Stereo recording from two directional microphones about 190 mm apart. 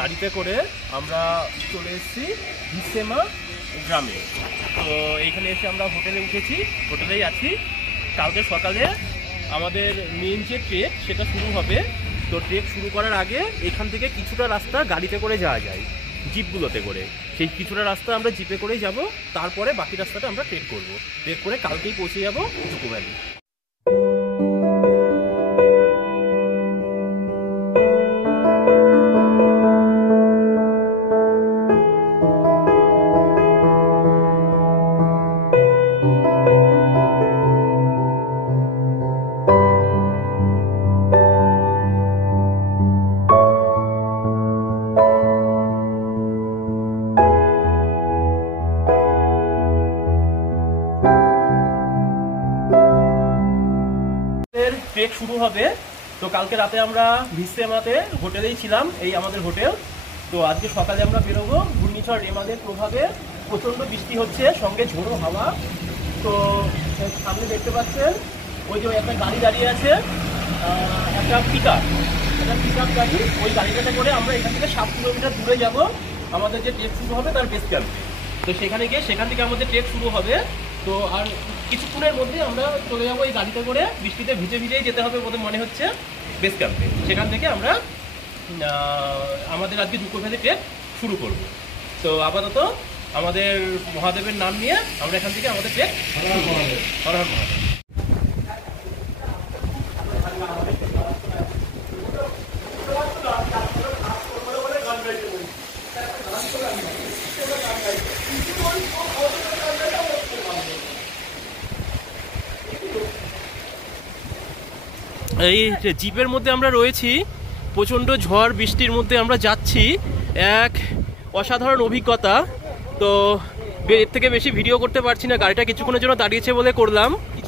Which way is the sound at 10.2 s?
30° left (ahead or behind).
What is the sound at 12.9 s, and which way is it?
Speech, 10° right (ahead or behind).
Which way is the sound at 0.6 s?
10° right (ahead or behind).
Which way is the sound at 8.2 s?
15° left (ahead or behind).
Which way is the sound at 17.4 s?
5° right (ahead or behind).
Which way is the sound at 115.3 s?
5° left (ahead or behind).